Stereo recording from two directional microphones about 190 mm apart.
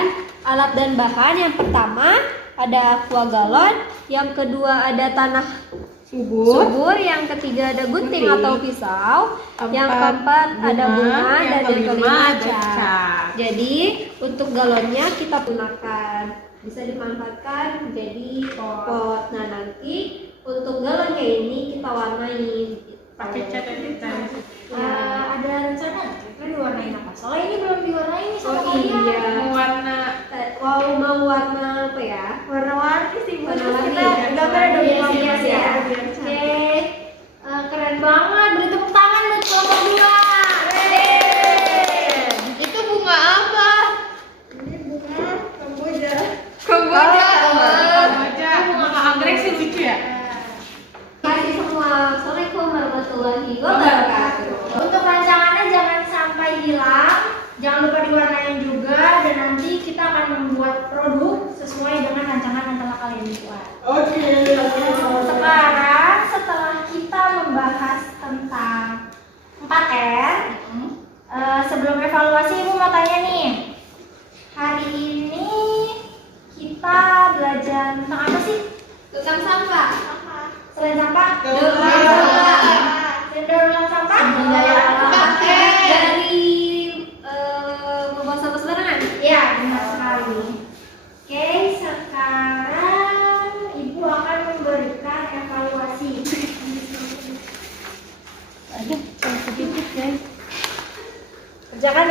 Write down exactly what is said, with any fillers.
Alat dan bahan yang pertama ada aqua galon, yang kedua ada tanah subur, subur yang ketiga ada gunting Gunting. atau pisau, Empat, yang keempat bunga, ada bunga, yang dan yang kelima ada cat. Jadi untuk galonnya kita gunakan, bisa dimanfaatkan jadi pot. pot. Nah nanti untuk galonnya ini kita warnai pakai cat aja. Uh, ada rencana kan diwarnain apa? Soalnya ini belum diwarnai sama oh, kalian. Iya. Mau warna, wow, mau warna apa ya? Warna-warni sih. Warna-warni. Kita udah pada dua belas ya. Oke, uh, keren banget. Beri tepuk tangan buat kelompok dua. Itu bunga apa? Ini bunga kamboja. Kamboja. Kamboja. Bunga anggrek sih lucu ya. Kasih semua. Assalamualaikum warahmatullahi wabarakatuh. Untuk rancangannya jangan sampai hilang, jangan lupa diwarnain juga, dan nanti kita akan membuat produk sesuai dengan rancangan yang telah kalian buat. Oke. Okay. Sekarang setelah kita membahas tentang empat R, mm-hmm. uh, sebelum evaluasi Ibu mau tanya nih, hari ini kita belajar tentang apa sih? Tentang sampah. Sampah. Selain sampah? Daur ulang sampah. Dari membuat sampah sembarangan. Iya, benar sekali. Oke, sekarang Ibu akan memberikan evaluasi. Ada sedikit ya. Kerjakan.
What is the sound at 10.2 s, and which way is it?
A woman's voice, 10° right (ahead or behind).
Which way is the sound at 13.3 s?
40° right (ahead or behind).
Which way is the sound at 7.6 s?
20° right (ahead or behind).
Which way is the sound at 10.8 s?
5° left (ahead or behind).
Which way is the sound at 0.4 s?
30° right (ahead or behind).